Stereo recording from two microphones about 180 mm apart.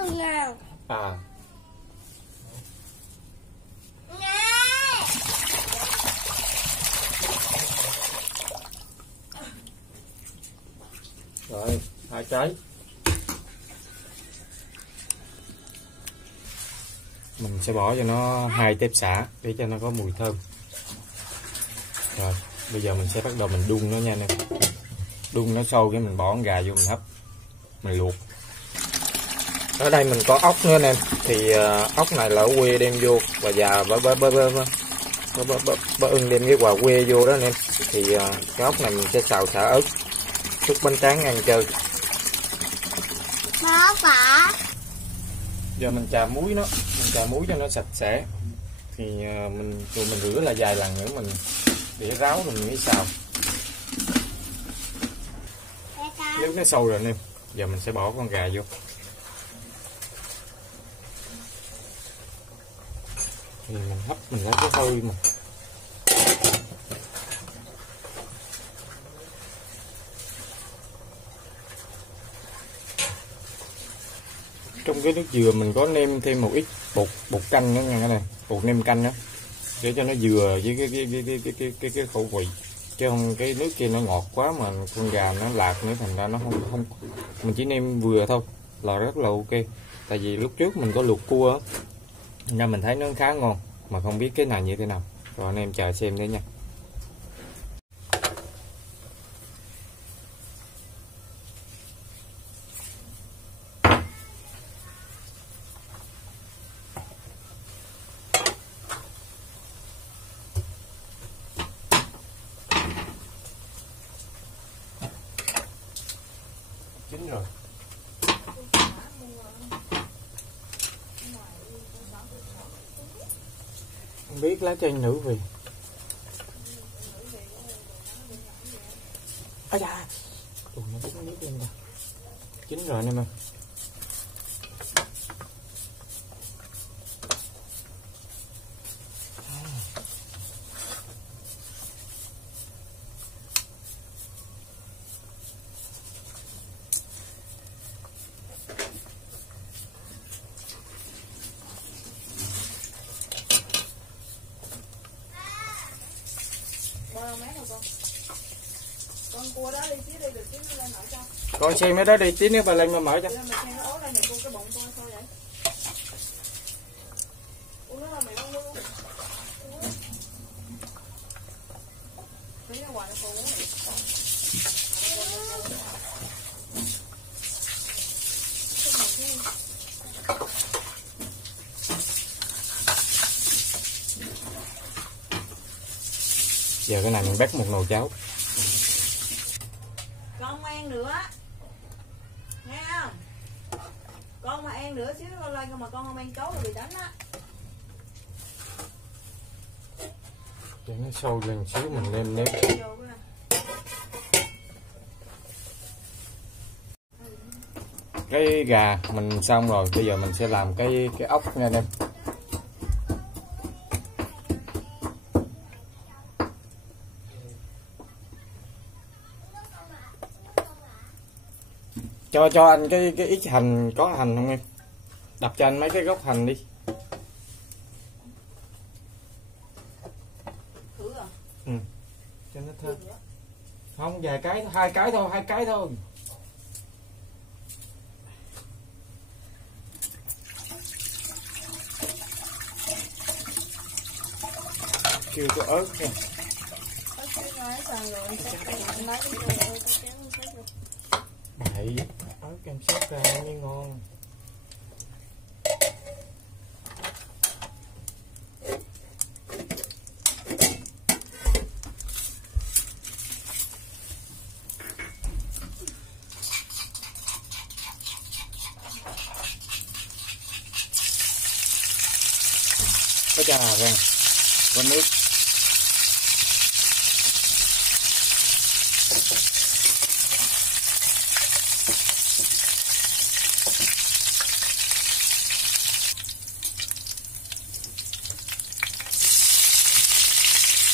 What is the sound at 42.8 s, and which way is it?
Water, 15° left (ahead or behind).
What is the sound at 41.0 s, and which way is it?
Speech, 5° right (ahead or behind).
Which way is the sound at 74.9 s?
40° left (ahead or behind).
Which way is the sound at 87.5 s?
35° left (ahead or behind).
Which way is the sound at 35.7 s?
10° right (ahead or behind).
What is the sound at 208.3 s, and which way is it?
Speech, 35° left (ahead or behind).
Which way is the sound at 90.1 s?
35° left (ahead or behind).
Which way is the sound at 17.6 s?
40° left (ahead or behind).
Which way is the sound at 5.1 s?
5° left (ahead or behind).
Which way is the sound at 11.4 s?
30° left (ahead or behind).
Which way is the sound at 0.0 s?
35° left (ahead or behind).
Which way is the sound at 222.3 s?
35° left (ahead or behind).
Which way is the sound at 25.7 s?
40° left (ahead or behind).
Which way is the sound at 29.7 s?
5° left (ahead or behind).